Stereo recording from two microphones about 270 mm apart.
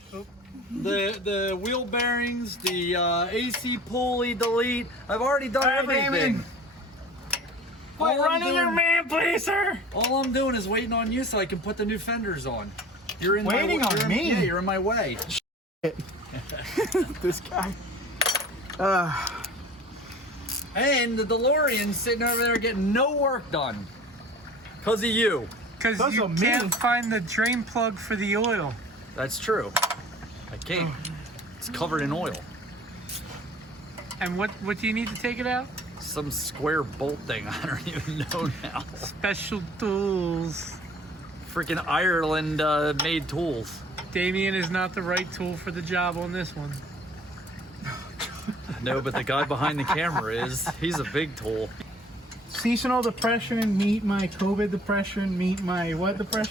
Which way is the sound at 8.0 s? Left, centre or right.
Centre.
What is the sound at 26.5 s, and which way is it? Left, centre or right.
Speech, centre.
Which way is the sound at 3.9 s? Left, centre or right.
Centre.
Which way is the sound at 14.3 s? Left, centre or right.
Left.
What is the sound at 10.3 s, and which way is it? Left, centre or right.
Speech, left.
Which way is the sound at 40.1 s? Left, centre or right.
Left.